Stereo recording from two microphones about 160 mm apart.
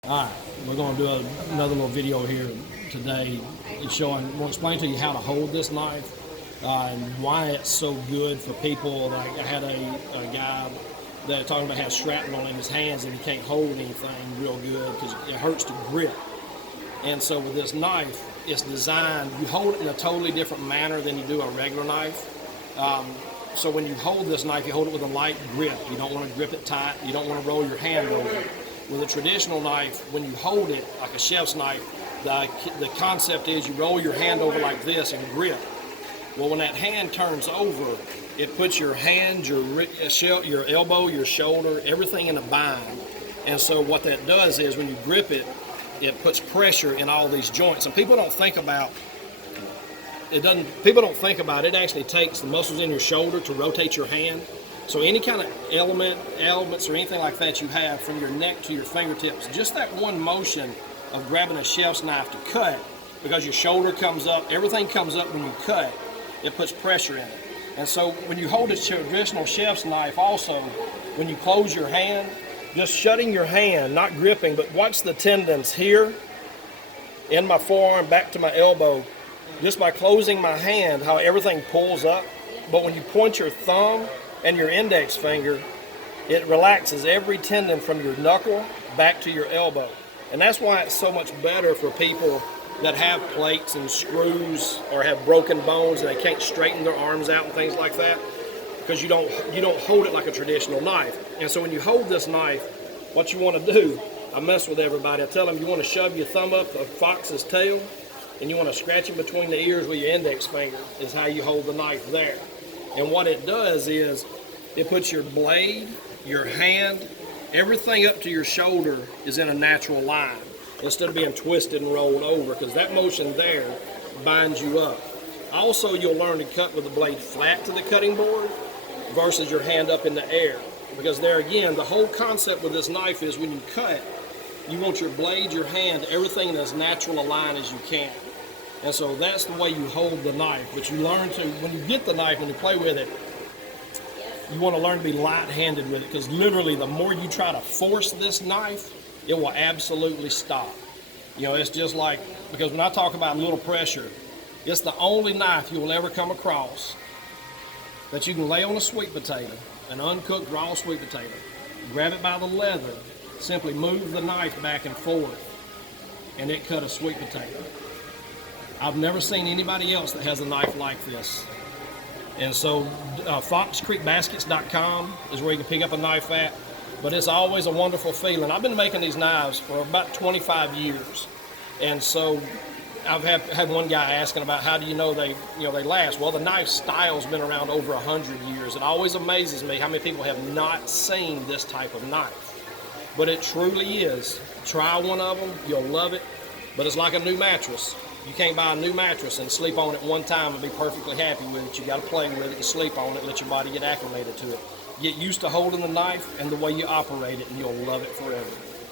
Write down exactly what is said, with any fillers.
Alright, we're going to do a, another little video here today. It's showing, we'll explain to you how to hold this knife uh, and why it's so good for people. Like I had a, a guy that talking about how shrapnel in his hands and he can't hold anything real good because it hurts to grip. And so with this knife, it's designed, you hold it in a totally different manner than you do a regular knife. Um, so when you hold this knife, you hold it with a light grip. You don't want to grip it tight. You don't want to roll your hand over. With a traditional knife, when you hold it, like a chef's knife, the, the concept is you roll your hand over like this and grip. Well, when that hand turns over, it puts your hand, your, your elbow, your shoulder, everything in a bind. And so what that does is when you grip it, it puts pressure in all these joints. And people don't think about, it doesn't, people don't think about it, it actually takes the muscles in your shoulder to rotate your hand. So any kind of element, elements or anything like that you have from your neck to your fingertips, just that one motion of grabbing a chef's knife to cut, because your shoulder comes up, everything comes up when you cut, it puts pressure in it. And so when you hold a traditional chef's knife also, when you close your hand, just shutting your hand, not gripping, but watch the tendons here, in my forearm, back to my elbow, just by closing my hand, how everything pulls up. But when you point your thumb and your index finger, it relaxes every tendon from your knuckle back to your elbow. And that's why it's so much better for people that have plates and screws or have broken bones and they can't straighten their arms out and things like that, because you don't you don't hold it like a traditional knife. And so when you hold this knife, what you want to do, I mess with everybody, I tell them you want to shove your thumb up a fox's tail and you want to scratch it between the ears with your index finger is how you hold the knife there. And what it does is it puts your blade, your hand, everything up to your shoulder is in a natural line instead of being twisted and rolled over, because that motion there binds you up. Also, you'll learn to cut with the blade flat to the cutting board versus your hand up in the air, because there again, the whole concept with this knife is when you cut, you want your blade, your hand, everything in as natural a line as you can. And so that's the way you hold the knife. But you learn to, when you get the knife and you play with it, you want to learn to be light-handed with it, because literally the more you try to force this knife, it will absolutely stop. You know, it's just like, because when I talk about little pressure, it's the only knife you will ever come across that you can lay on a sweet potato, an uncooked raw sweet potato, grab it by the leather, simply move the knife back and forth, and it cut a sweet potato. I've never seen anybody else that has a knife like this. And so uh, fox creek baskets dot com is where you can pick up a knife at. But it's always a wonderful feeling. I've been making these knives for about twenty-five years. And so I've had, had one guy asking about how do you know they, you know, they last? Well, the knife style's been around over a hundred years. It always amazes me how many people have not seen this type of knife. But it truly is. Try one of them, you'll love it. But it's like a new mattress. You can't buy a new mattress and sleep on it one time and be perfectly happy with it. You got to play with it and sleep on it, let your body get acclimated to it. Get used to holding the knife and the way you operate it, and you'll love it forever.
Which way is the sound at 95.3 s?
35° left (ahead or behind).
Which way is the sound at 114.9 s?
90° left.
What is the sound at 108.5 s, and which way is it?
Speech, 40° left (ahead or behind).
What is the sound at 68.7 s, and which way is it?
Speech, 35° left (ahead or behind).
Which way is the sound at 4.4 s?
30° left (ahead or behind).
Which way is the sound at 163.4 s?
30° left (ahead or behind).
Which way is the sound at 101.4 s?
35° left (ahead or behind).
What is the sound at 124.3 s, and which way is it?
Speech, 40° left (ahead or behind).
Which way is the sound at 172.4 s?
40° left (ahead or behind).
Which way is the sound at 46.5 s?
90° left.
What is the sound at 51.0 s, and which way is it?
Speech, 25° left (ahead or behind).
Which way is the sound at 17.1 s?
35° left (ahead or behind).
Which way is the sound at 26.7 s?
25° left (ahead or behind).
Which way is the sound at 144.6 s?
30° left (ahead or behind).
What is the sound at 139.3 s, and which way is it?
Speech, 35° left (ahead or behind).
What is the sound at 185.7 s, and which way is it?
Speech, 30° left (ahead or behind).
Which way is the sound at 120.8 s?
40° left (ahead or behind).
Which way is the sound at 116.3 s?
90° left.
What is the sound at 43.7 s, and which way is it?
Speech, 55° left (ahead or behind).